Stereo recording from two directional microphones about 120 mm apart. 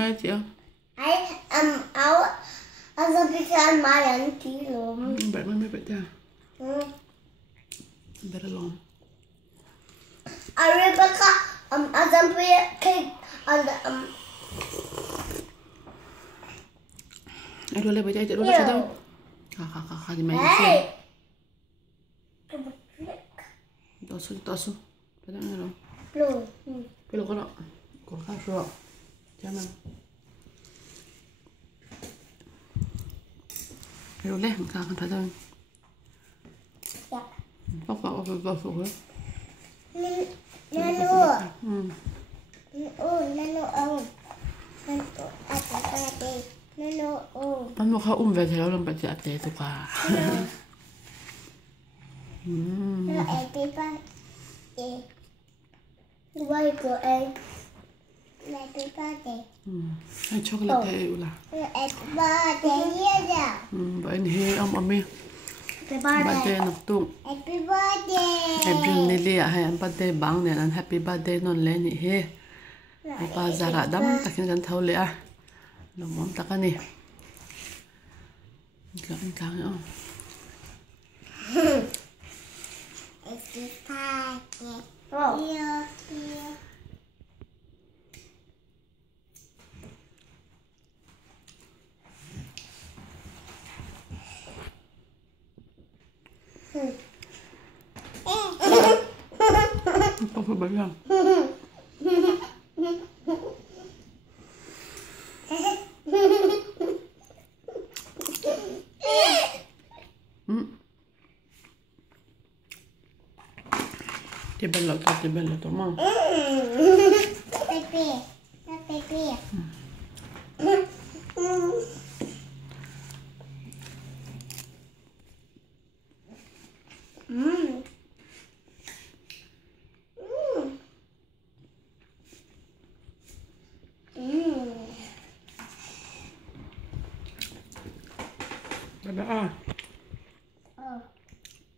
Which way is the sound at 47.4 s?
30° left (ahead or behind).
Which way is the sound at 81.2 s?
15° left (ahead or behind).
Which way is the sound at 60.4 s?
35° left (ahead or behind).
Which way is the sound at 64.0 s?
25° left (ahead or behind).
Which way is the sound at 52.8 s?
30° left (ahead or behind).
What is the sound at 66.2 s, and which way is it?
Speech, 20° left (ahead or behind).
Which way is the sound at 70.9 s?
20° left (ahead or behind).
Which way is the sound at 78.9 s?
50° left (ahead or behind).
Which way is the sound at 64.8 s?
20° left (ahead or behind).